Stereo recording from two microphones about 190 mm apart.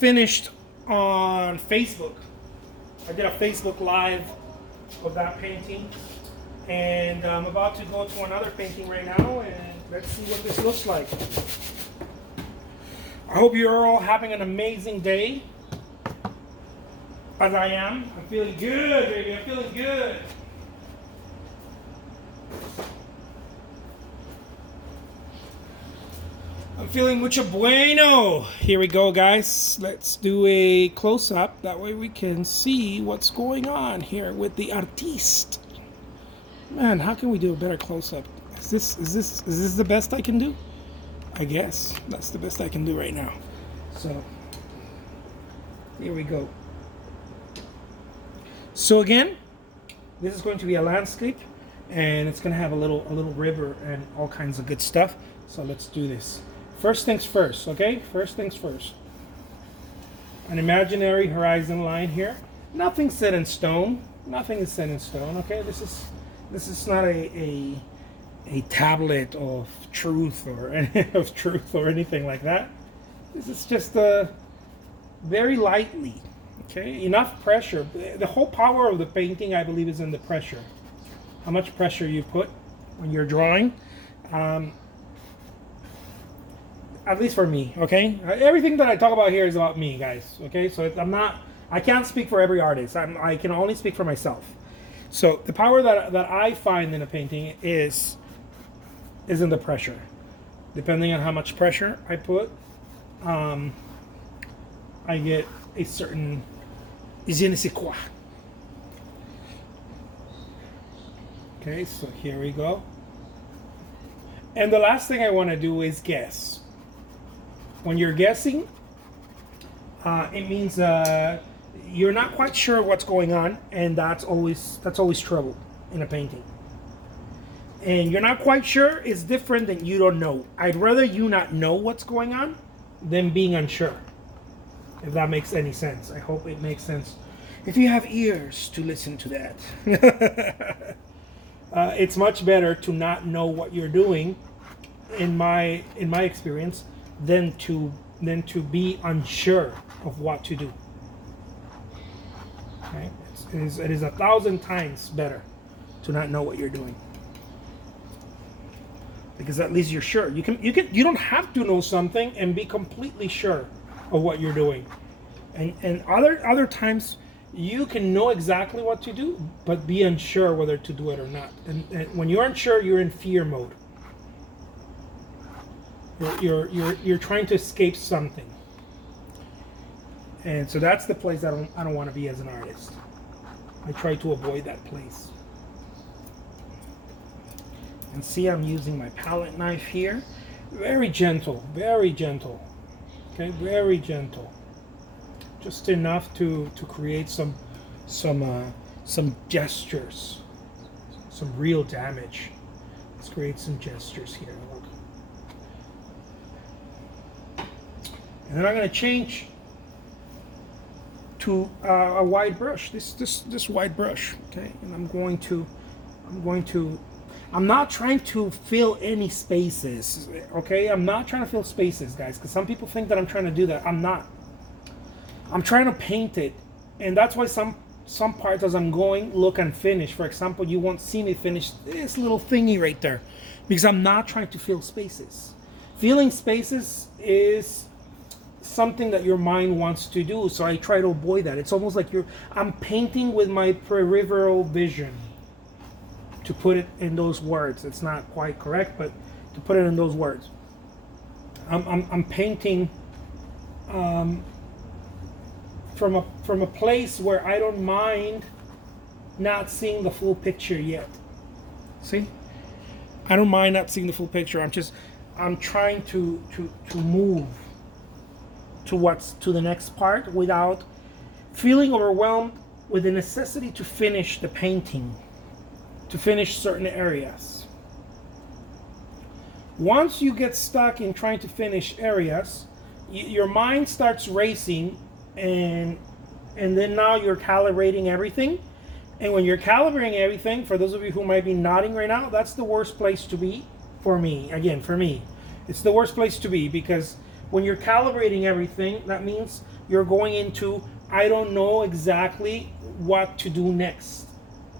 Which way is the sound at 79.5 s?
35° left (ahead or behind).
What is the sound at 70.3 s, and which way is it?
Speech, 45° left (ahead or behind).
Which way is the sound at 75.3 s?
35° left (ahead or behind).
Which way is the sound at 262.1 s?
60° left (ahead or behind).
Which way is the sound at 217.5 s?
20° left (ahead or behind).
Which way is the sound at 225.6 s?
30° left (ahead or behind).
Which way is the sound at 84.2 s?
40° left (ahead or behind).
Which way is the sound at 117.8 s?
40° left (ahead or behind).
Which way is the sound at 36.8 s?
30° left (ahead or behind).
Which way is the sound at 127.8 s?
45° left (ahead or behind).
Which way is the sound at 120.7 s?
50° left (ahead or behind).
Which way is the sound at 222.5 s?
30° left (ahead or behind).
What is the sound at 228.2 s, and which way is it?
Speech, 30° left (ahead or behind).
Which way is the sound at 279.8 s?
30° left (ahead or behind).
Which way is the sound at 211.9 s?
40° left (ahead or behind).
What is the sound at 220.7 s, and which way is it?
Speech, 30° left (ahead or behind).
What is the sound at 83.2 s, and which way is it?
Speech, 55° left (ahead or behind).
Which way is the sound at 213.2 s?
60° left (ahead or behind).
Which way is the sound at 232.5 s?
60° left (ahead or behind).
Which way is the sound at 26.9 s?
45° left (ahead or behind).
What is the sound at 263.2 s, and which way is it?
Speech, 40° left (ahead or behind).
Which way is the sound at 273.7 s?
35° left (ahead or behind).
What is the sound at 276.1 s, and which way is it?
Speech, 35° left (ahead or behind).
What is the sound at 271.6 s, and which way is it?
Speech, 30° left (ahead or behind).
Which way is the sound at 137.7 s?
50° left (ahead or behind).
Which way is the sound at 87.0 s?
45° left (ahead or behind).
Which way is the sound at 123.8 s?
30° left (ahead or behind).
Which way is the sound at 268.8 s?
35° left (ahead or behind).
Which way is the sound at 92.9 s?
35° left (ahead or behind).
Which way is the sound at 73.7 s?
35° left (ahead or behind).